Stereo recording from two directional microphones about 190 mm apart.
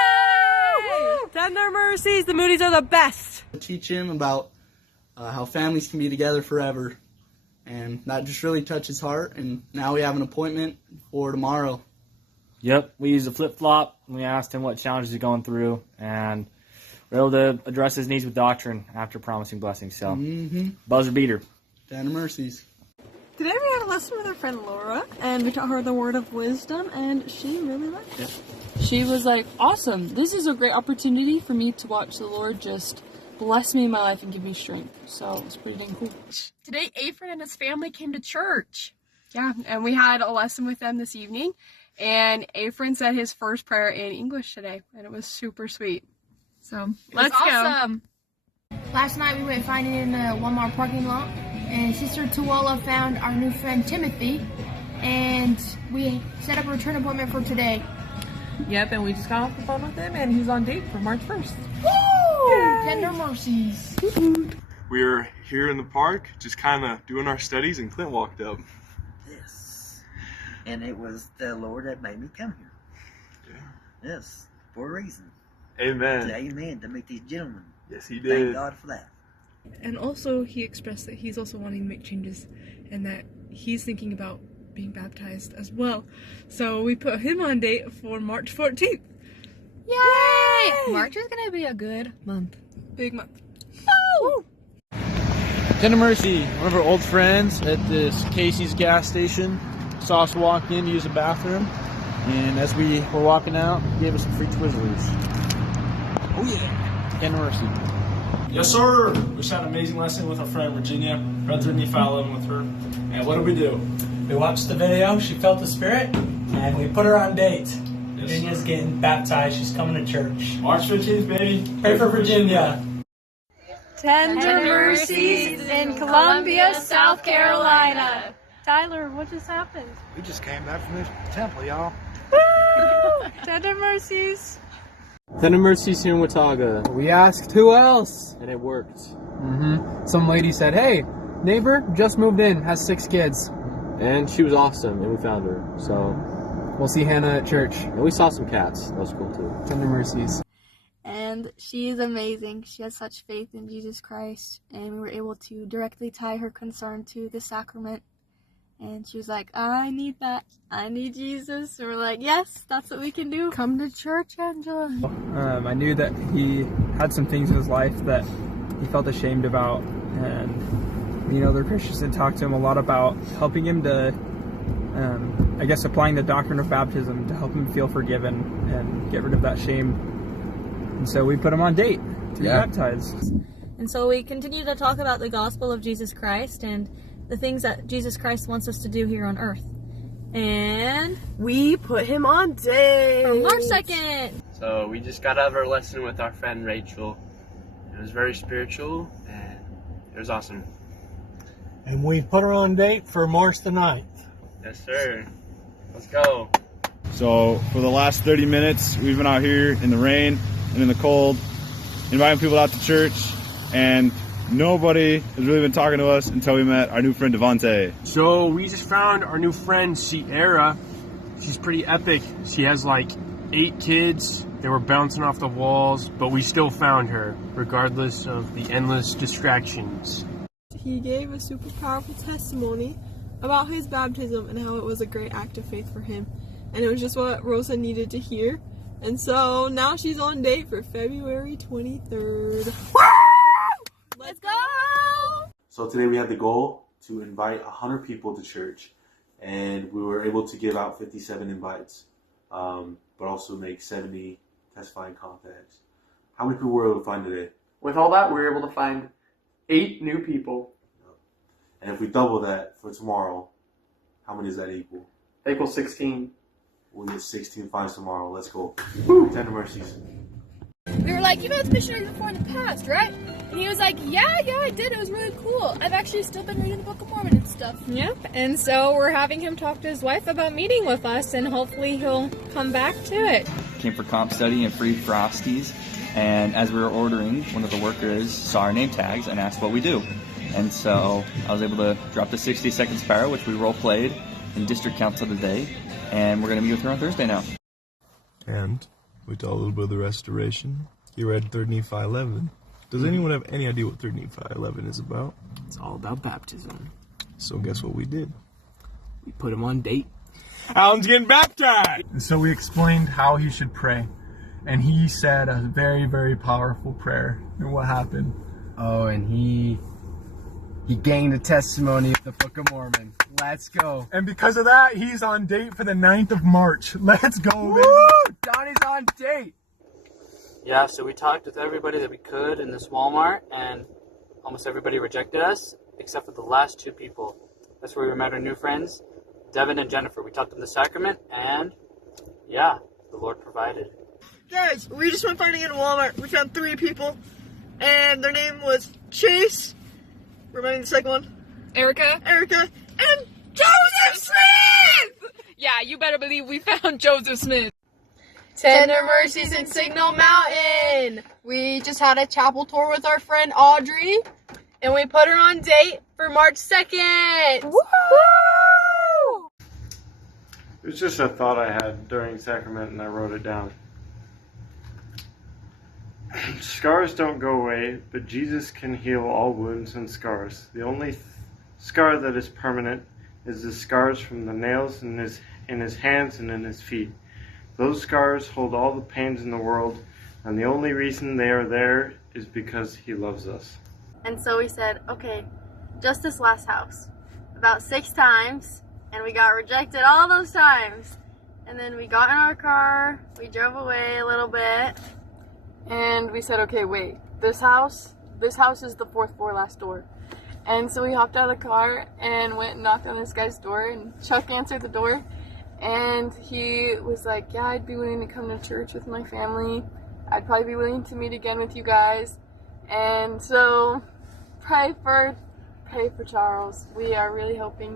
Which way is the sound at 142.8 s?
15° right (ahead or behind).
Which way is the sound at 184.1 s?
20° right (ahead or behind).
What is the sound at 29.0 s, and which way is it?
Speech, 25° right (ahead or behind).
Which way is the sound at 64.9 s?
20° right (ahead or behind).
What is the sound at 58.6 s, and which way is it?
A woman's voice, 5° left (ahead or behind).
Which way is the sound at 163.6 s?
15° left (ahead or behind).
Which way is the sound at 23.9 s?
25° left (ahead or behind).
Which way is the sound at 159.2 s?
25° right (ahead or behind).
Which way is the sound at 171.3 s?
15° right (ahead or behind).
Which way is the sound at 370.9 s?
Centre (ahead or behind).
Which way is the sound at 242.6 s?
15° left (ahead or behind).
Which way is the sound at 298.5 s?
20° left (ahead or behind).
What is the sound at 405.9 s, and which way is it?
A woman's voice, 20° right (ahead or behind).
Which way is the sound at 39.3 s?
20° right (ahead or behind).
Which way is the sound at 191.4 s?
15° left (ahead or behind).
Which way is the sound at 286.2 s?
15° left (ahead or behind).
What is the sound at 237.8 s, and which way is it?
Speech, 20° right (ahead or behind).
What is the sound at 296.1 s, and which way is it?
Speech, 15° left (ahead or behind).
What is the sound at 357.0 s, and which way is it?
Speech, 10° left (ahead or behind).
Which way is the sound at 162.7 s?
25° right (ahead or behind).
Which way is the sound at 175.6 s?
15° right (ahead or behind).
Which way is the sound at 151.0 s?
20° right (ahead or behind).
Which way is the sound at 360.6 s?
Centre (ahead or behind).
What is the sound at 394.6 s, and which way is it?
Speech, 15° left (ahead or behind).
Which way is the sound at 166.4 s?
20° right (ahead or behind).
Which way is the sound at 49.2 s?
20° right (ahead or behind).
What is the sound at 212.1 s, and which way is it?
Speech, centre (ahead or behind).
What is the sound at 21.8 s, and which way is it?
Speech, 15° left (ahead or behind).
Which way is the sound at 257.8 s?
15° right (ahead or behind).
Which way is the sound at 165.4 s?
20° right (ahead or behind).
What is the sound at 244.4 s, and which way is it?
Female singing, 10° left (ahead or behind).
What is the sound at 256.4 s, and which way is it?
Speech, 20° left (ahead or behind).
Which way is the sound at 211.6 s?
25° left (ahead or behind).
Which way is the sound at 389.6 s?
15° left (ahead or behind).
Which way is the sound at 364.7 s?
Centre (ahead or behind).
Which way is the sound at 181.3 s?
15° right (ahead or behind).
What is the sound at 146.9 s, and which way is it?
Speech, 15° right (ahead or behind).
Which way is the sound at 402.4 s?
15° left (ahead or behind).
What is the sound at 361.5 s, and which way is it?
Speech, 20° left (ahead or behind).